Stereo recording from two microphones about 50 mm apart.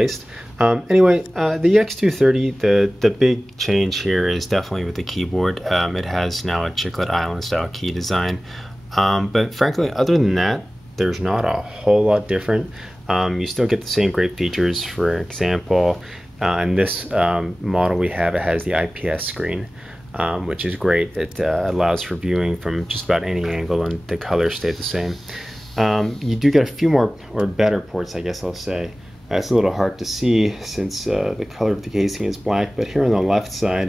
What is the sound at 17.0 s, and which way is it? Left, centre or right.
Speech, centre.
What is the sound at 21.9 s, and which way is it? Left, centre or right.
Speech, centre.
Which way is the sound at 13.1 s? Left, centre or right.
Centre.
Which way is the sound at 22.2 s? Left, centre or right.
Centre.